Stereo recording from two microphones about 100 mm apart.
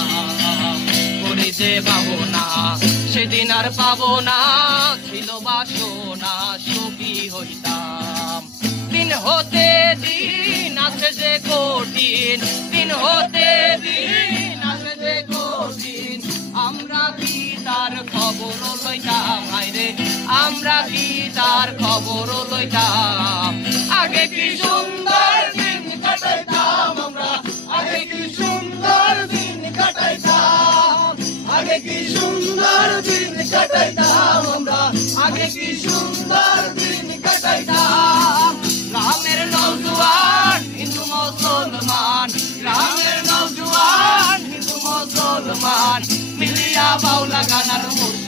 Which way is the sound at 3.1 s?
30° right (ahead or behind).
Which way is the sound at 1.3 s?
15° right (ahead or behind).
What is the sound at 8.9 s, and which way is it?
Music, 30° right (ahead or behind).